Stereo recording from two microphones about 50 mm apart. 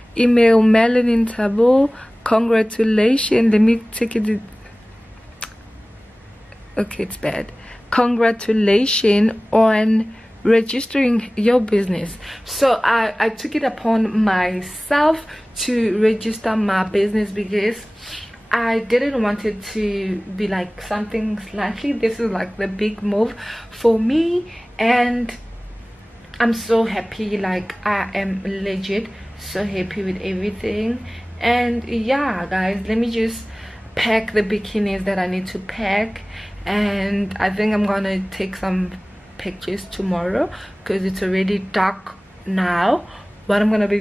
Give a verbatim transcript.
Email Melanin Tabo. Congratulations. Let me take it. Okay, it's bad. Congratulations on registering your business. So I, I took it upon myself to register my business because I didn't want it to be like something slightly. This is like the big move for me, and I'm so happy. Like, I am legit so happy with everything. And yeah guys, let me just pack the bikinis that I need to pack, and I think I'm gonna take some pictures tomorrow because it's already dark now. What I'm gonna be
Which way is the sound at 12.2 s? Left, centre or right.
Centre.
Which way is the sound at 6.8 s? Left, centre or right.
Left.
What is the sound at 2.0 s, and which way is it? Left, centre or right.
Speech, left.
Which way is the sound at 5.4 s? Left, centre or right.
Left.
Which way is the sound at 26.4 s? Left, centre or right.
Centre.